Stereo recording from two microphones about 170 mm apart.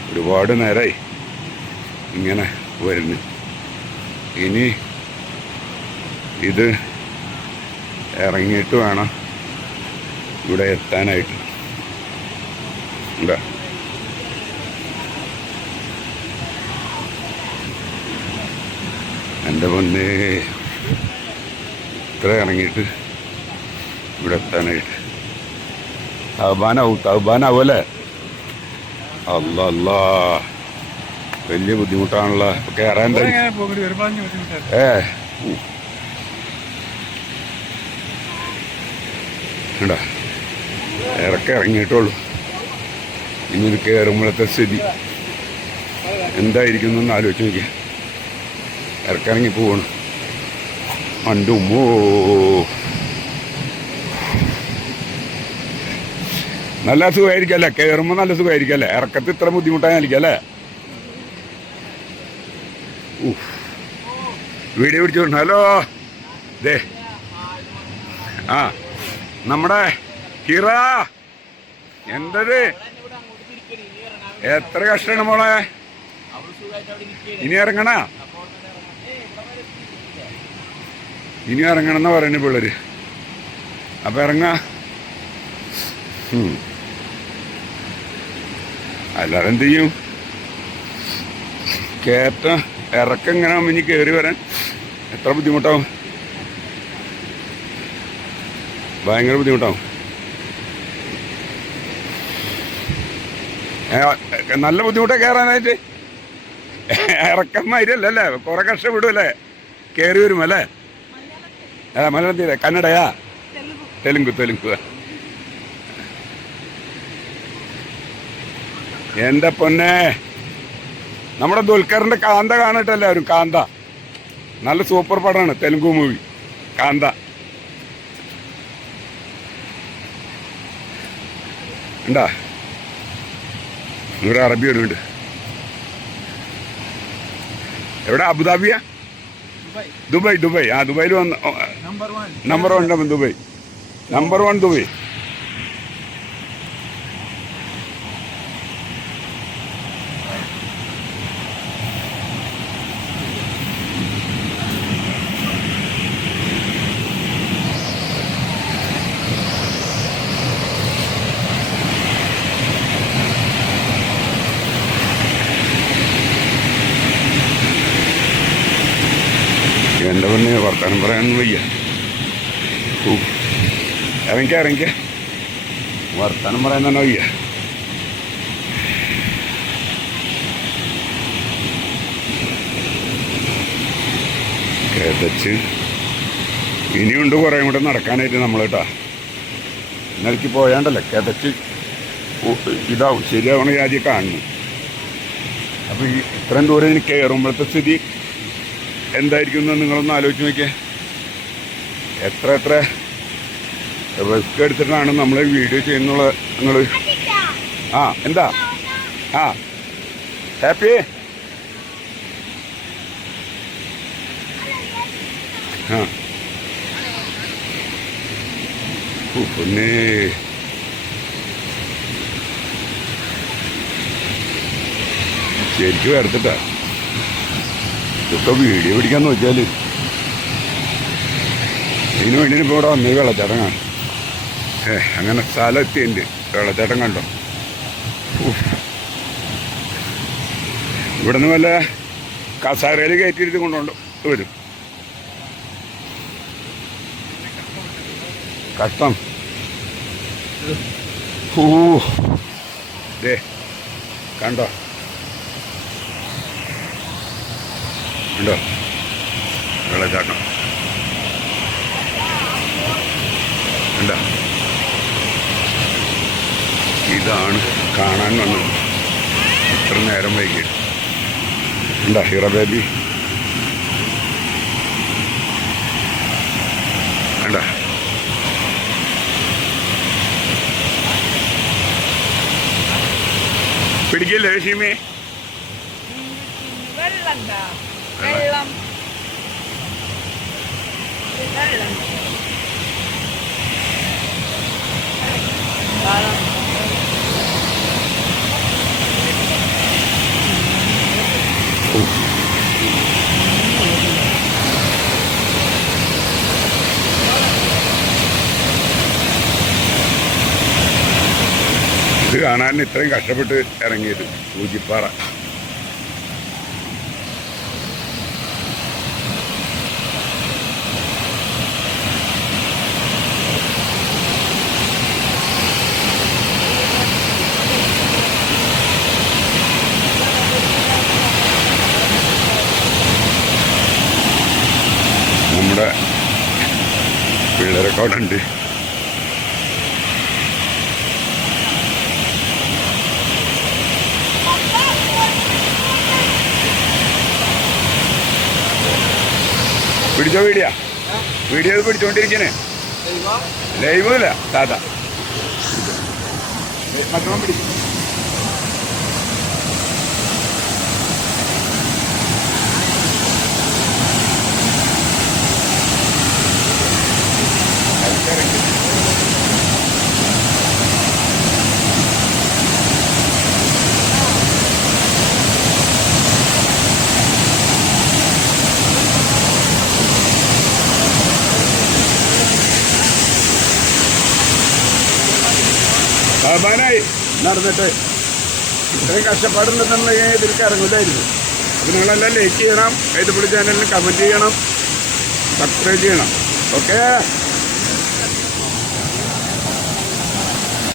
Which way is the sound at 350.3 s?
10° left (ahead or behind).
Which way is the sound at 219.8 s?
15° right (ahead or behind).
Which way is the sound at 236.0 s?
5° right (ahead or behind).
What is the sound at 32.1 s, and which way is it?
Speech, 10° right (ahead or behind).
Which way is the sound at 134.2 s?
Centre (ahead or behind).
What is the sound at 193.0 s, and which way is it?
Speech, 5° left (ahead or behind).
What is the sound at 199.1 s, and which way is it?
Speech, 10° right (ahead or behind).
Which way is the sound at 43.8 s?
15° right (ahead or behind).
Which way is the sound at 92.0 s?
15° right (ahead or behind).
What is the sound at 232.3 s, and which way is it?
Speech, 20° right (ahead or behind).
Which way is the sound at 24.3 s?
5° right (ahead or behind).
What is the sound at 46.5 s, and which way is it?
Speech, 5° right (ahead or behind).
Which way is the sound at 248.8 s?
15° left (ahead or behind).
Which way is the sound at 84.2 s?
Centre (ahead or behind).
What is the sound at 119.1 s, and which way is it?
A man's voice, 10° right (ahead or behind).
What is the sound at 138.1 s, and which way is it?
A man's voice, 5° right (ahead or behind).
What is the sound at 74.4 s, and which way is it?
A man's voice, centre (ahead or behind).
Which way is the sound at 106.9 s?
10° right (ahead or behind).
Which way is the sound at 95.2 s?
10° right (ahead or behind).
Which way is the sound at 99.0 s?
5° right (ahead or behind).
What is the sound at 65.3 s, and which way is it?
Speech, centre (ahead or behind).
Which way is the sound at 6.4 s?
5° right (ahead or behind).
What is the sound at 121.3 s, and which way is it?
A man's voice, 5° right (ahead or behind).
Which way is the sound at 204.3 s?
5° right (ahead or behind).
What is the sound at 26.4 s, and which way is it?
Speech, 10° left (ahead or behind).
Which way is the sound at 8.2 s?
15° right (ahead or behind).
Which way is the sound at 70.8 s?
Centre (ahead or behind).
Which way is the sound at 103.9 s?
15° right (ahead or behind).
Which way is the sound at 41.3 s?
5° right (ahead or behind).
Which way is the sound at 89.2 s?
5° right (ahead or behind).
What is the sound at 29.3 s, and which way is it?
Speech, centre (ahead or behind).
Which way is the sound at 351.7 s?
Centre (ahead or behind).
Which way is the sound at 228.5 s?
5° left (ahead or behind).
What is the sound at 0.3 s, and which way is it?
Speech, 5° right (ahead or behind).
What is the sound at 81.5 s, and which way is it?
A man's voice, centre (ahead or behind).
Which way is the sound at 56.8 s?
10° right (ahead or behind).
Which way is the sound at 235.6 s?
Centre (ahead or behind).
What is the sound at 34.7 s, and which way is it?
Speech, 15° right (ahead or behind).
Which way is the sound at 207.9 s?
10° right (ahead or behind).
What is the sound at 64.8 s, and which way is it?
Speech, 10° right (ahead or behind).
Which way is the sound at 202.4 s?
10° right (ahead or behind).